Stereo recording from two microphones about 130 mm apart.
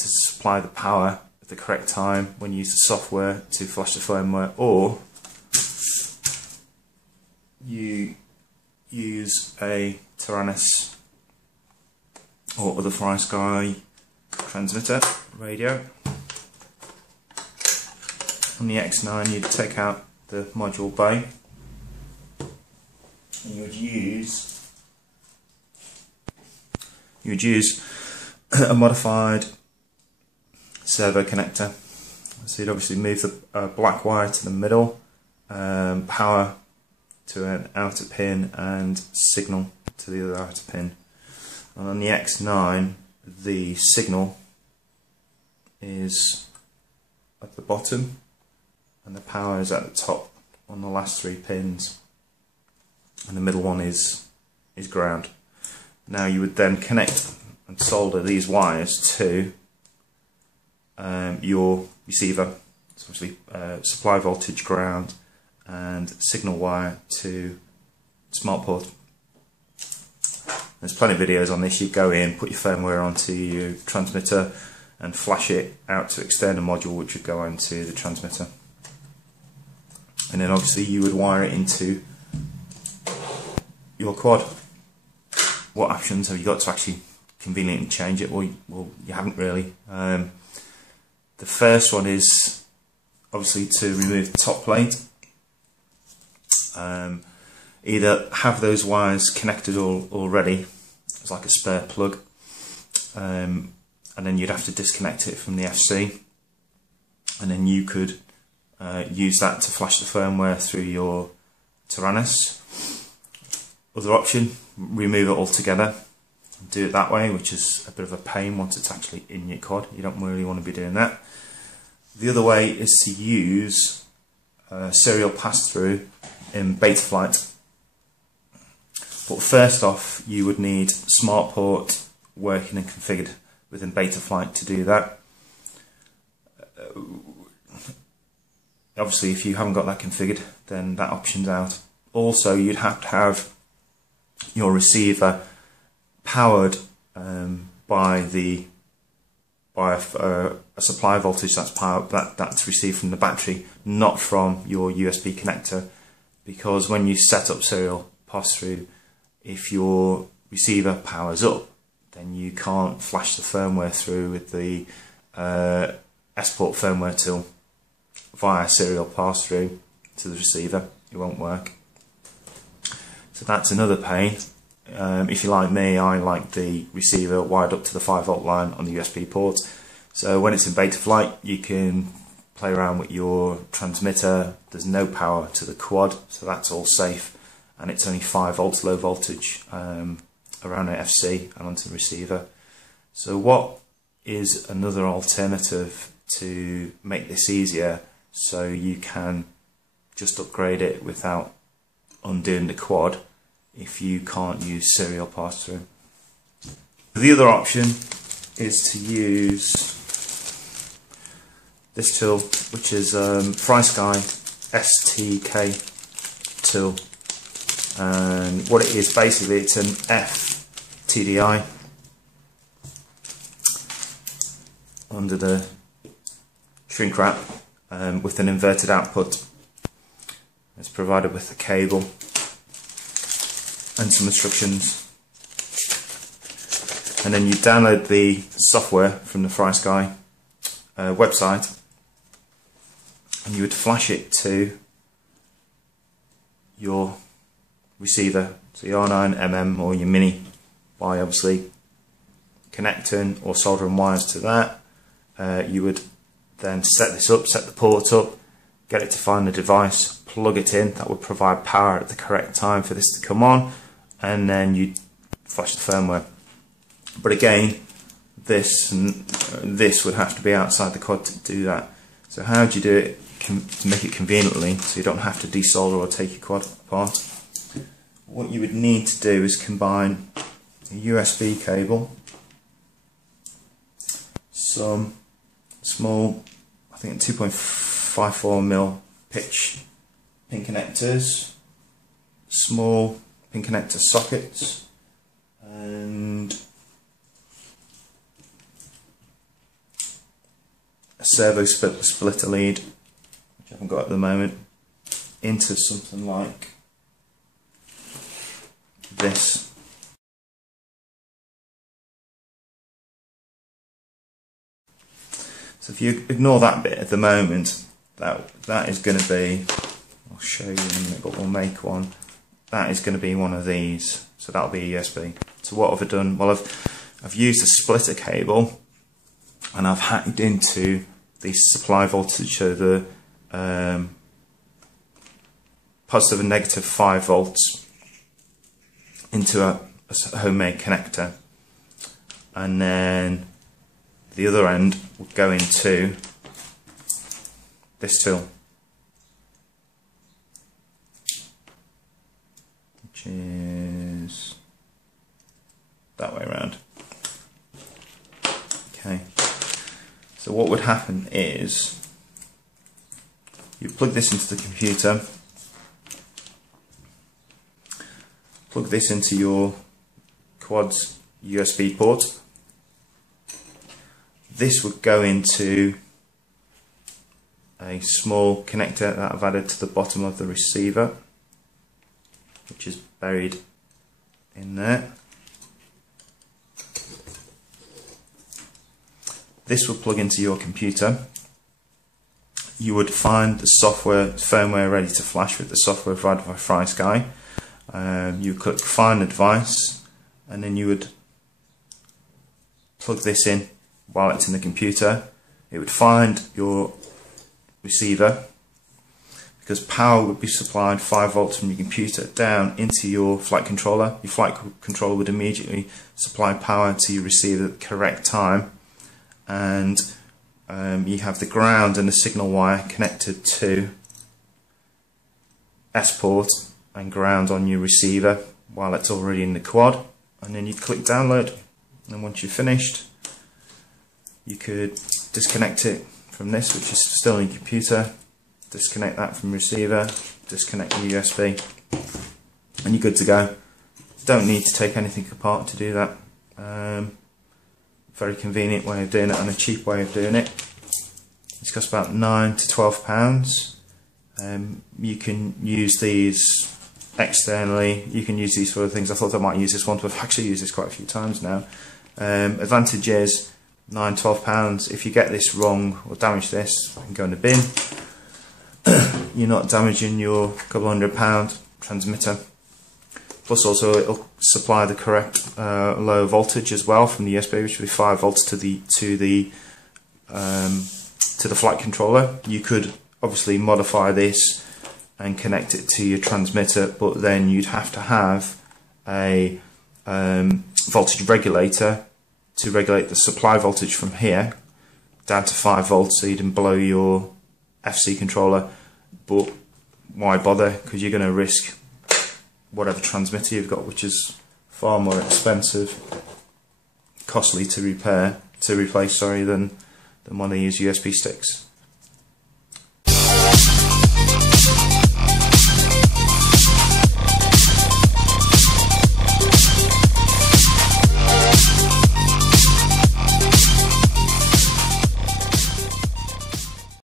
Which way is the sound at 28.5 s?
20° left (ahead or behind).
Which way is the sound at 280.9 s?
20° left (ahead or behind).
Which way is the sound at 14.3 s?
5° left (ahead or behind).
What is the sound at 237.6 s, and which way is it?
Speech, 20° left (ahead or behind).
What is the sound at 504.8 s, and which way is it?
Speech, 35° left (ahead or behind).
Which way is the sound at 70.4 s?
20° left (ahead or behind).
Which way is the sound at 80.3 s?
15° left (ahead or behind).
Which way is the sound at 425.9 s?
10° left (ahead or behind).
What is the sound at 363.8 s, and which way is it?
Speech, 15° left (ahead or behind).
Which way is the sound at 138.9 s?
15° left (ahead or behind).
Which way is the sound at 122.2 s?
25° left (ahead or behind).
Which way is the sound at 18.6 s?
15° left (ahead or behind).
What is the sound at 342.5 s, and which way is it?
Speech, 10° left (ahead or behind).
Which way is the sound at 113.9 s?
15° left (ahead or behind).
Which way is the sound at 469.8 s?
15° left (ahead or behind).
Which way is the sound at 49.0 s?
25° left (ahead or behind).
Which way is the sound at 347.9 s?
10° left (ahead or behind).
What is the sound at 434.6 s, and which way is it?
Speech, 5° left (ahead or behind).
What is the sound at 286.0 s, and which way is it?
Speech, 20° left (ahead or behind).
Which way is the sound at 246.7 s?
15° left (ahead or behind).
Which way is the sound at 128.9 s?
10° left (ahead or behind).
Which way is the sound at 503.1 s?
5° left (ahead or behind).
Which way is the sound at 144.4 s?
15° left (ahead or behind).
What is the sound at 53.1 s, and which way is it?
Speech, 20° left (ahead or behind).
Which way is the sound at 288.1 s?
15° left (ahead or behind).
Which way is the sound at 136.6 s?
15° left (ahead or behind).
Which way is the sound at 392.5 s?
10° left (ahead or behind).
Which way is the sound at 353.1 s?
10° left (ahead or behind).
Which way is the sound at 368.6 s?
15° left (ahead or behind).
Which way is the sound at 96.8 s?
15° left (ahead or behind).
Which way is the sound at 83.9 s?
25° left (ahead or behind).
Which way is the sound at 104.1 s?
15° left (ahead or behind).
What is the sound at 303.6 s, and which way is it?
Speech, 5° right (ahead or behind).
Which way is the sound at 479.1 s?
Centre (ahead or behind).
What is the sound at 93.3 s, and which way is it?
Speech, 20° left (ahead or behind).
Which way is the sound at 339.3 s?
10° left (ahead or behind).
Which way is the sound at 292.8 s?
10° left (ahead or behind).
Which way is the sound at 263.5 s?
10° left (ahead or behind).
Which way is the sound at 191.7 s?
10° left (ahead or behind).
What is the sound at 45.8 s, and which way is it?
Speech, 30° left (ahead or behind).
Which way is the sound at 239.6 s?
15° left (ahead or behind).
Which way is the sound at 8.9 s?
25° left (ahead or behind).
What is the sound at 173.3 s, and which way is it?
Speech, 10° left (ahead or behind).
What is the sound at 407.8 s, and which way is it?
Speech, 15° left (ahead or behind).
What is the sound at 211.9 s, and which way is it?
Speech, 20° left (ahead or behind).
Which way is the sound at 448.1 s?
10° left (ahead or behind).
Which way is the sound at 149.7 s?
10° left (ahead or behind).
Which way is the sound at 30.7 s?
25° left (ahead or behind).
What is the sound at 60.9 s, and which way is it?
Speech, 15° left (ahead or behind).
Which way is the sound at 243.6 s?
10° left (ahead or behind).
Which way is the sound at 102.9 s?
10° left (ahead or behind).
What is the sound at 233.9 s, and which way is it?
Speech, 15° left (ahead or behind).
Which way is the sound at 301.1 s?
30° left (ahead or behind).